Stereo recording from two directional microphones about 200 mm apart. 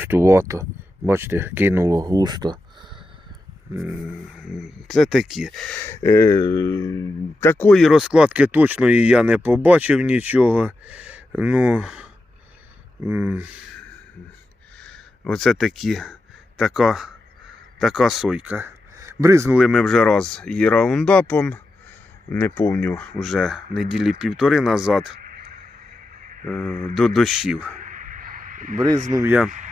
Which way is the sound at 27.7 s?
40° right (ahead or behind).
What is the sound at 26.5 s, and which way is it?
Speech, 5° left (ahead or behind).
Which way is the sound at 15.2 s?
Centre (ahead or behind).